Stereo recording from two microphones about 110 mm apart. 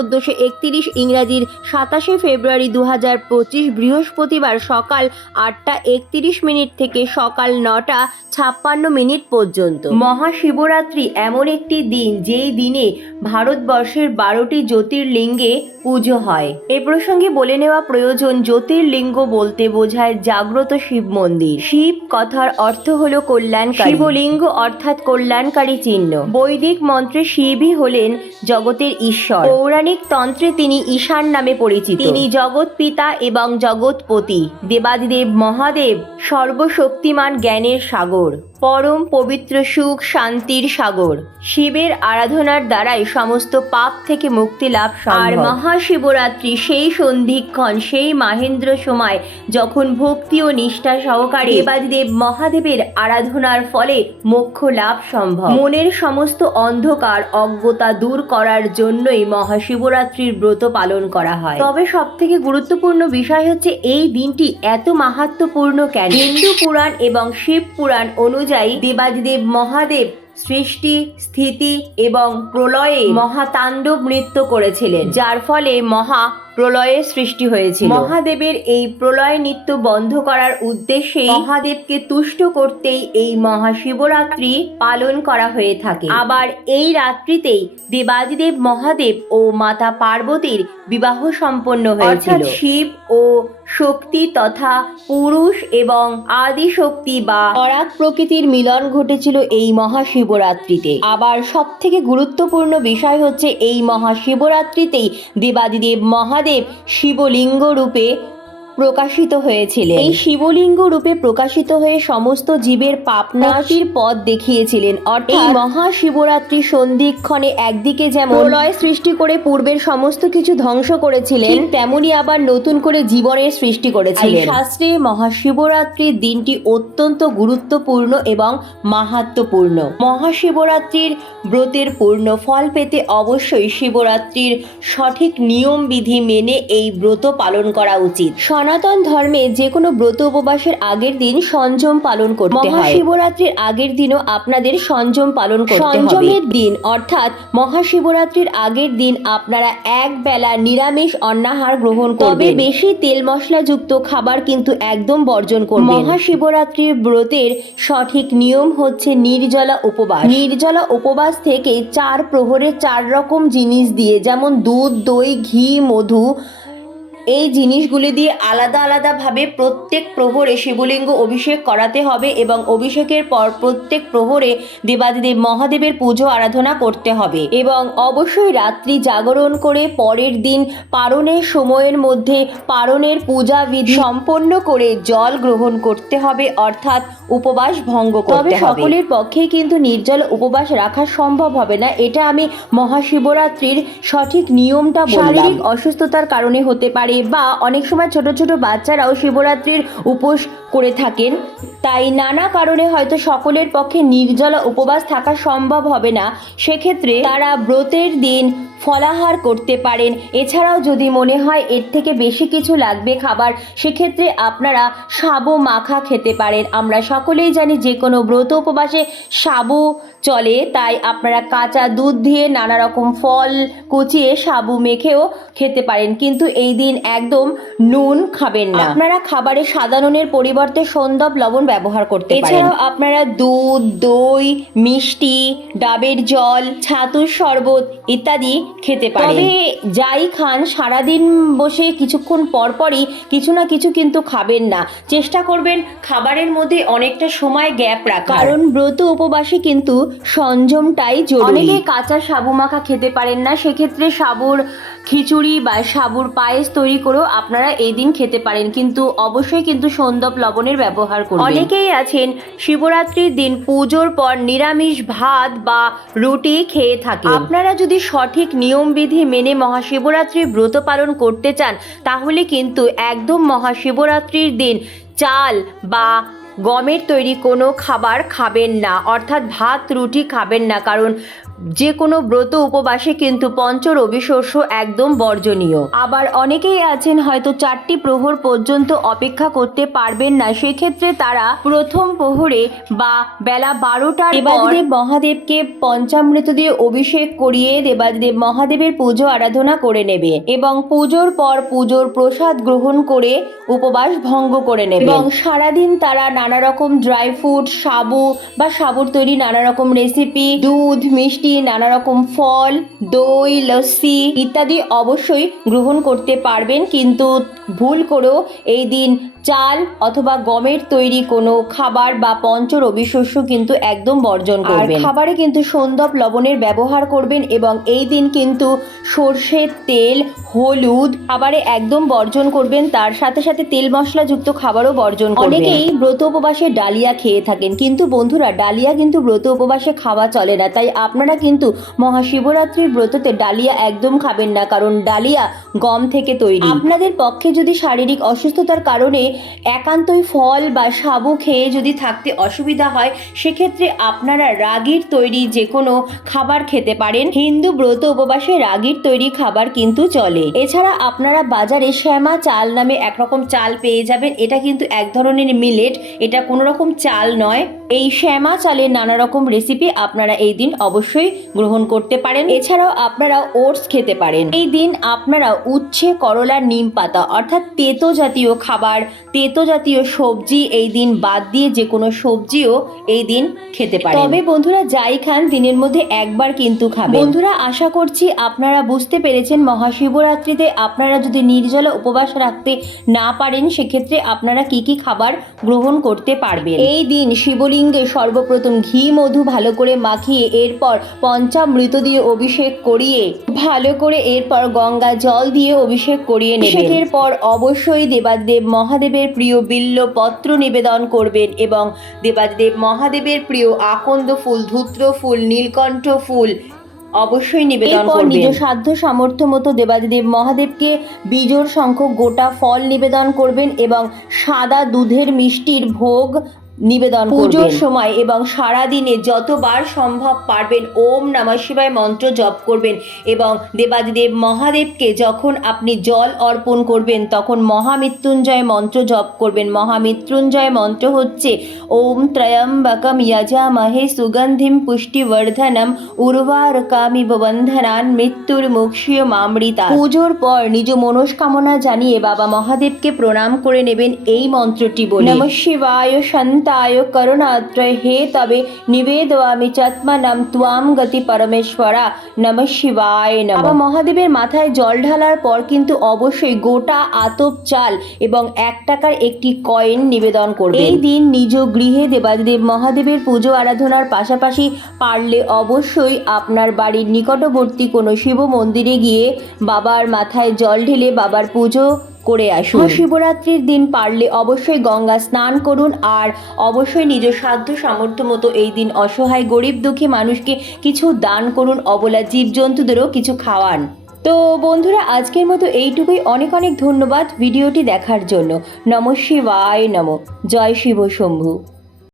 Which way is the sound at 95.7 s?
20° right (ahead or behind).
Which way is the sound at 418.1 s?
50° right (ahead or behind).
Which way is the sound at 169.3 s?
90° right.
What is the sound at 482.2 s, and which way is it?
A woman's voice, 55° right (ahead or behind).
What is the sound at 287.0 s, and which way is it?
A woman's voice, 50° right (ahead or behind).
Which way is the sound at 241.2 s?
30° right (ahead or behind).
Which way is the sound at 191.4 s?
45° right (ahead or behind).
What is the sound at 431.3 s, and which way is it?
A woman's voice, 90° right.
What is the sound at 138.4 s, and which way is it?
A woman's voice, 50° right (ahead or behind).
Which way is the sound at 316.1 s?
55° right (ahead or behind).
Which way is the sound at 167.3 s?
50° right (ahead or behind).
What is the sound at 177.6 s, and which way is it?
Speech, 45° right (ahead or behind).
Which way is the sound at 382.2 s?
65° right (ahead or behind).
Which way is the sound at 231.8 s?
55° right (ahead or behind).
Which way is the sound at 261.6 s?
15° right (ahead or behind).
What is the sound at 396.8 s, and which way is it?
A woman's voice, 45° right (ahead or behind).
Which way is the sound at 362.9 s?
80° right.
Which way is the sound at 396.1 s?
60° right (ahead or behind).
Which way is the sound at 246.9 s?
85° right.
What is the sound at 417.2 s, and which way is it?
Speech, 90° right.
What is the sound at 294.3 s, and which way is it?
A woman's voice, 50° right (ahead or behind).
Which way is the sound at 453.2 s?
90° right.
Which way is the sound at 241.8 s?
45° right (ahead or behind).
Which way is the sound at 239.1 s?
60° right (ahead or behind).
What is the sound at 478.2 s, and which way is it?
A woman's voice, 40° right (ahead or behind).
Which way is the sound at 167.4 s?
45° right (ahead or behind).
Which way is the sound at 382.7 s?
90° right.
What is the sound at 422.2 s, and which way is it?
A woman's voice, 35° right (ahead or behind).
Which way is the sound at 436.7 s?
60° right (ahead or behind).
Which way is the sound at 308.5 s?
40° right (ahead or behind).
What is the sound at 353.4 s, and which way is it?
A woman's voice, 90° right.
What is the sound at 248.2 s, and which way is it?
A woman's voice, 55° right (ahead or behind).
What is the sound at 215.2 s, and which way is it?
A woman's voice, 40° right (ahead or behind).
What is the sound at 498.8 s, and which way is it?
A woman's voice, 50° right (ahead or behind).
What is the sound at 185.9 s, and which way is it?
Speech, 60° right (ahead or behind).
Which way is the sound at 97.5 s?
55° right (ahead or behind).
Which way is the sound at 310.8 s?
45° right (ahead or behind).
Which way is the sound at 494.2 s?
50° right (ahead or behind).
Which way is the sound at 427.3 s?
55° right (ahead or behind).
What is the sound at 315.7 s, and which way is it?
A woman's voice, 30° right (ahead or behind).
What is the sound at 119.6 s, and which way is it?
A woman's voice, 35° right (ahead or behind).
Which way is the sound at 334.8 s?
50° right (ahead or behind).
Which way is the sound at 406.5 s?
50° right (ahead or behind).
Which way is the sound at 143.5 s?
55° right (ahead or behind).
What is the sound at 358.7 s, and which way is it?
A woman's voice, 60° right (ahead or behind).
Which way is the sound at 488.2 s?
85° right.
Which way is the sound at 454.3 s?
50° right (ahead or behind).